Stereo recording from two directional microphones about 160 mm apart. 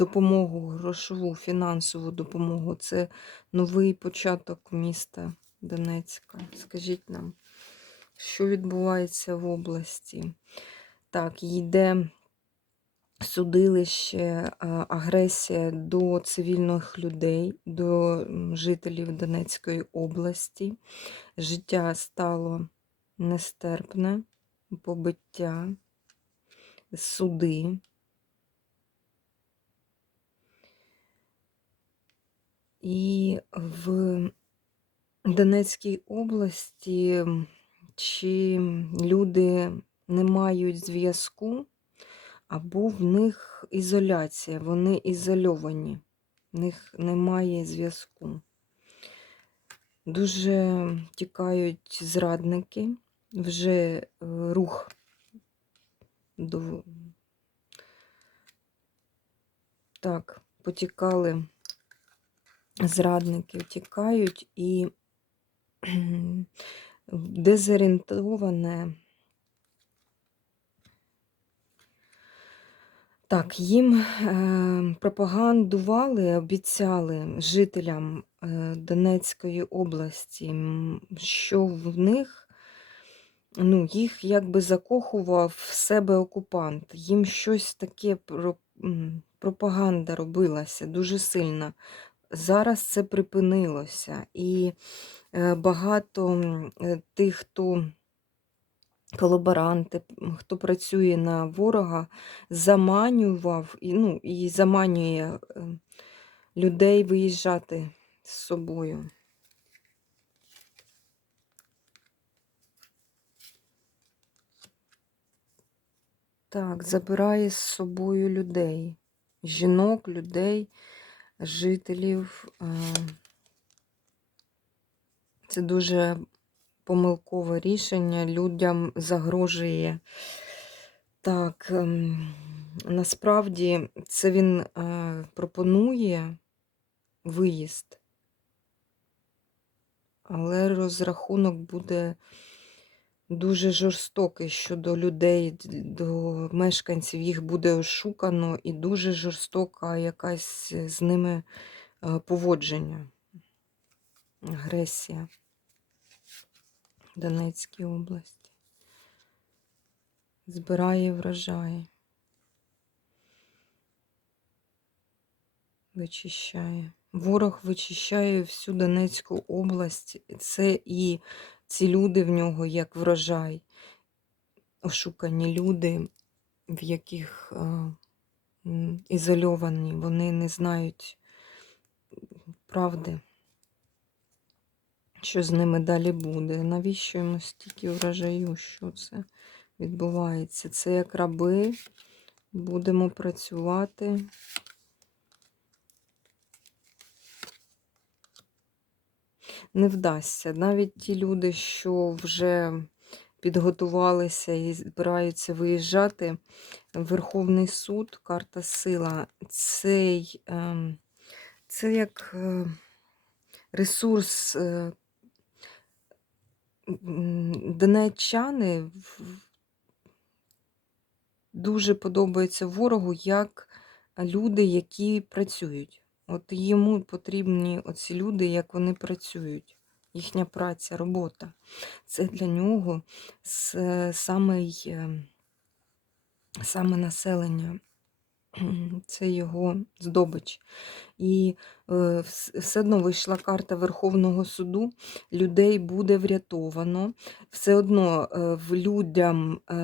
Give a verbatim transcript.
допомогу, грошову, фінансову допомогу. Це новий початок міста Донецька. Скажіть нам, що відбувається в області? Так, йде судилище, агресія до цивільних людей, до жителів Донецької області. Життя стало нестерпне, побиття, суди. І в Донецькій області чи люди не мають зв'язку, або в них ізоляція, вони ізольовані, в них немає зв'язку. Дуже тікають зрадники, вже рух до... Так, потікали зрадники, тікають і дезорієнтоване. Так, їм е, пропагандували, обіцяли жителям е, Донецької області, що в них, ну, їх якби закохував в себе окупант. Їм щось таке, про, пропаганда робилася дуже сильно. Зараз це припинилося. І е, багато е, тих, хто... колаборанти, хто працює на ворога, заманював, ну, і заманює людей виїжджати з собою. Так, забирає з собою людей, жінок, людей, жителів. Це дуже помилкове рішення, людям загрожує. Так, насправді це він е, пропонує виїзд, але розрахунок буде дуже жорстокий щодо людей, до мешканців, їх буде ошукано і дуже жорстока якась з ними е, поводження, агресія. Донецькій області. Збирає врожай. Вичищає. Ворог вичищає всю Донецьку область. Це і ці люди в нього як врожай. Ошукані люди, в яких е, ізольовані. Вони не знають правди, що з ними далі буде. Навіщо йому стільки врожаю? Що це відбувається? Це як раби. Будемо працювати. Не вдасться. Навіть ті люди, що вже підготувалися і збираються виїжджати, Верховний суд, карта сила, цей, це як ресурс. Донеччани дуже подобається ворогу як люди, які працюють. От йому потрібні оці люди, як вони працюють. Їхня праця, робота. Це для нього саме, саме населення. Це його здобич. І е, все одно вийшла карта Верховного суду, людей буде врятовано, все одно е, в людям е,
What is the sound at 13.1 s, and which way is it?
Speech, 35° left (ahead or behind).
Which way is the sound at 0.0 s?
40° left (ahead or behind).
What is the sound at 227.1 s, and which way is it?
Speech, 35° left (ahead or behind).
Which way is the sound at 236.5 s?
35° left (ahead or behind).